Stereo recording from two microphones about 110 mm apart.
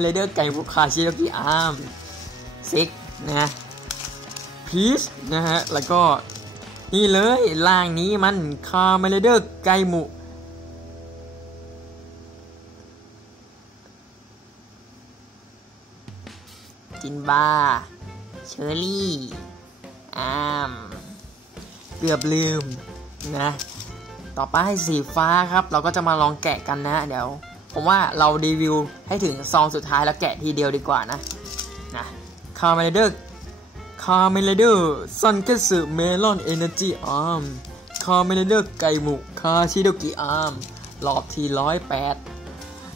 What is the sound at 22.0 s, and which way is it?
Speech, 15° left (ahead or behind).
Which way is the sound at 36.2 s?
20° left (ahead or behind).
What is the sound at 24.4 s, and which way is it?
Speech, 20° left (ahead or behind).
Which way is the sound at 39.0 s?
35° left (ahead or behind).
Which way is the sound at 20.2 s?
5° left (ahead or behind).